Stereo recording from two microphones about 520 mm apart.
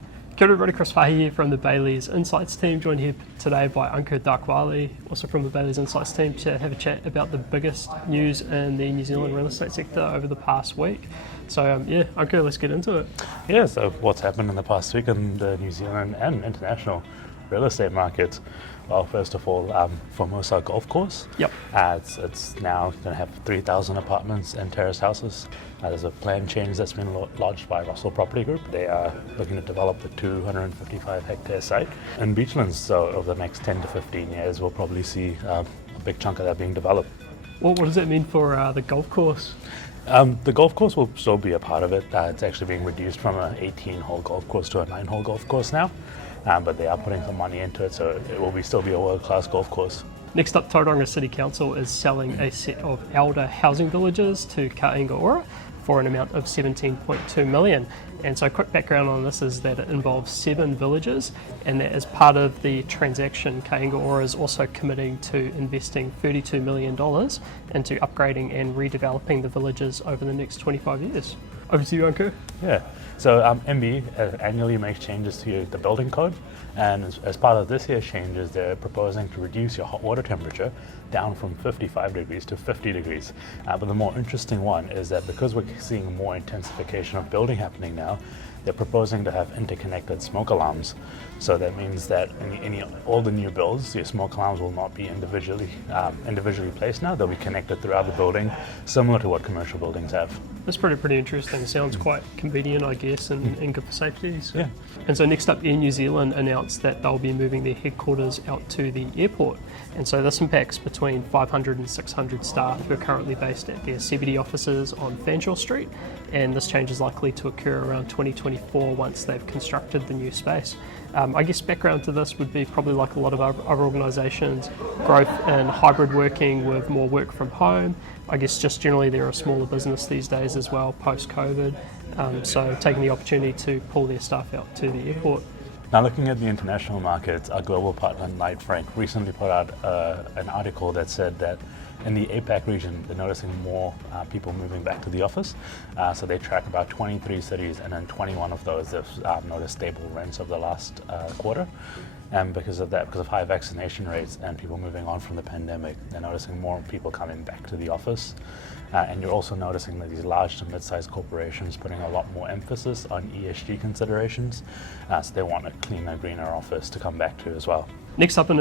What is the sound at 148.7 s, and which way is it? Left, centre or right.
Speech, left.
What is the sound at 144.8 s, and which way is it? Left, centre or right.
Speech, left.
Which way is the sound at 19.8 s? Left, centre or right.
Left.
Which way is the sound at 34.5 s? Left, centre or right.
Left.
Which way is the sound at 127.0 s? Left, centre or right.
Right.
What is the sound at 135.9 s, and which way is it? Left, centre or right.
Speech, left.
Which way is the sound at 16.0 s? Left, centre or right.
Left.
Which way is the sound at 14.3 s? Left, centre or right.
Left.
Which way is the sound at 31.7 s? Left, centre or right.
Left.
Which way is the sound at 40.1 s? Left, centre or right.
Left.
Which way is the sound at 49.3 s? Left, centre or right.
Left.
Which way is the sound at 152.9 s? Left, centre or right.
Left.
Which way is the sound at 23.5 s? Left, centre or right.
Left.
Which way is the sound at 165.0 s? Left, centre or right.
Left.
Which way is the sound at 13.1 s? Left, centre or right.
Left.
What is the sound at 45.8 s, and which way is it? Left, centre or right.
Speech, left.